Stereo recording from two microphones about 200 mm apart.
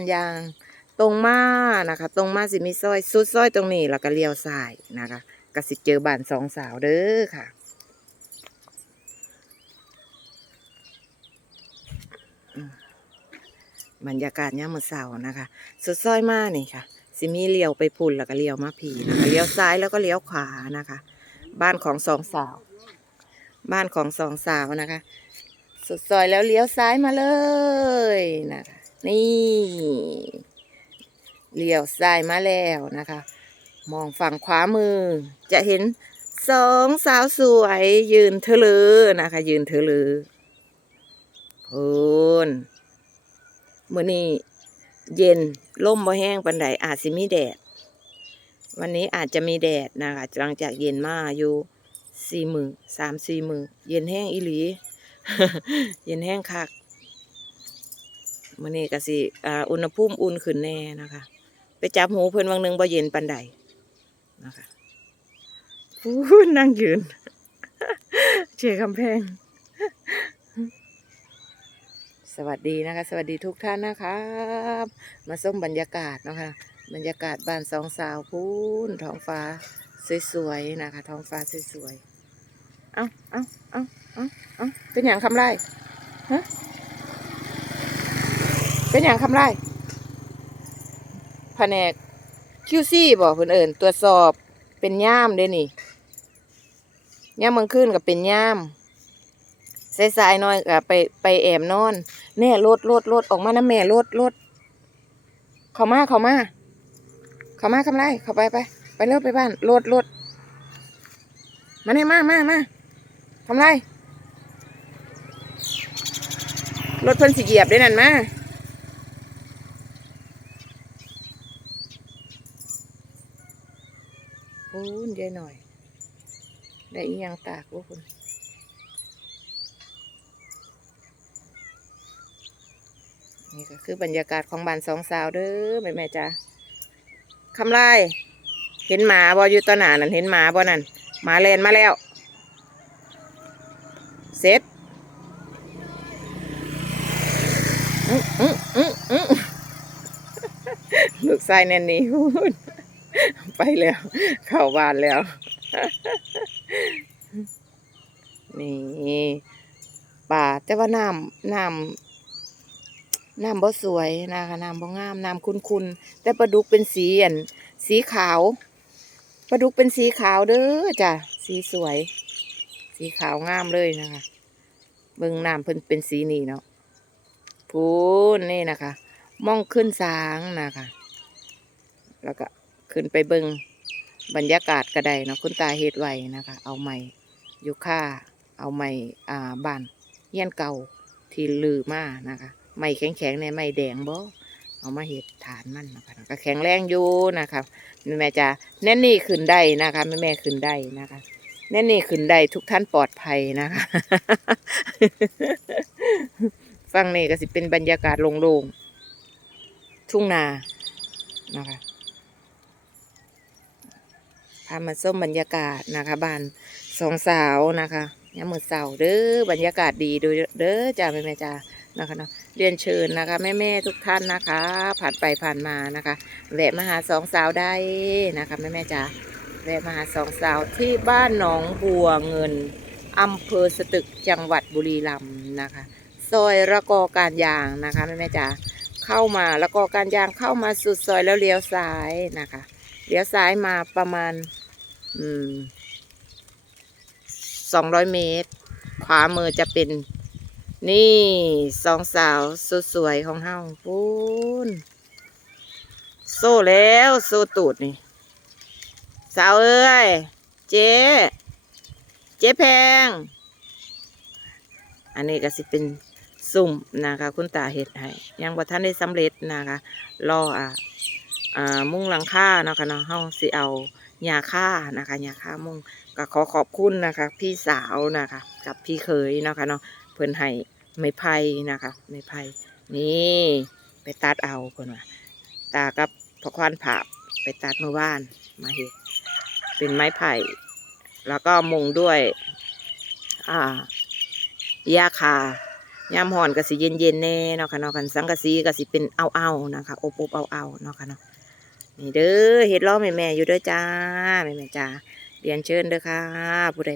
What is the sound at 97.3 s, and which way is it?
A woman's voice, 15° right (ahead or behind).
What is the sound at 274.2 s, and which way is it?
Speech, 5° left (ahead or behind).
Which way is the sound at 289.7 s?
10° left (ahead or behind).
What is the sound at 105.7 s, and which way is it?
A woman's voice, 5° right (ahead or behind).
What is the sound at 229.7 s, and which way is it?
Speech, 10° right (ahead or behind).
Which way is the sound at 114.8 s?
35° left (ahead or behind).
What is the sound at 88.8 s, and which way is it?
Speech, 15° right (ahead or behind).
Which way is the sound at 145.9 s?
30° right (ahead or behind).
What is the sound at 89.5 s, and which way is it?
Keys jangling, 20° left (ahead or behind).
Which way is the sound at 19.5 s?
5° right (ahead or behind).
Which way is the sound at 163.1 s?
5° right (ahead or behind).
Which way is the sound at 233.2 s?
20° right (ahead or behind).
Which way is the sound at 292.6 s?
50° left (ahead or behind).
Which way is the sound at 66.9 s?
5° right (ahead or behind).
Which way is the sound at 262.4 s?
10° left (ahead or behind).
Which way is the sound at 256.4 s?
5° left (ahead or behind).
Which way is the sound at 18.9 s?
60° right (ahead or behind).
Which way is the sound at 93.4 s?
15° right (ahead or behind).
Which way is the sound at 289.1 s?
50° left (ahead or behind).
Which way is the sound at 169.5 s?
15° right (ahead or behind).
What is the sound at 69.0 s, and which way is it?
Speech, 10° right (ahead or behind).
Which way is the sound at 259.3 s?
10° left (ahead or behind).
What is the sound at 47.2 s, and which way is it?
Speech, 5° right (ahead or behind).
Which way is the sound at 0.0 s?
5° right (ahead or behind).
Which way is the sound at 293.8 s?
45° left (ahead or behind).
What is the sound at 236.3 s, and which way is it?
Speech, 5° right (ahead or behind).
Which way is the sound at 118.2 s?
60° right (ahead or behind).